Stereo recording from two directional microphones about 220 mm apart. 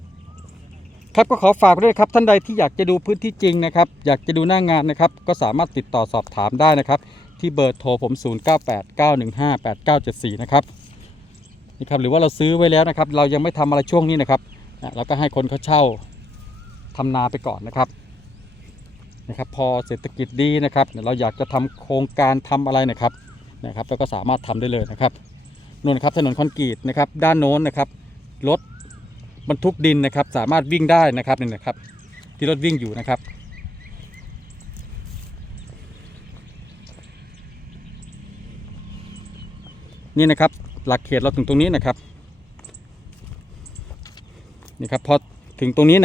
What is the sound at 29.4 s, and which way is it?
Speech, 5° left (ahead or behind).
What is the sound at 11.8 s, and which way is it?
Speech, 30° left (ahead or behind).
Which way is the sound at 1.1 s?
5° left (ahead or behind).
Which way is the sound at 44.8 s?
5° left (ahead or behind).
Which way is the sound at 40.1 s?
10° left (ahead or behind).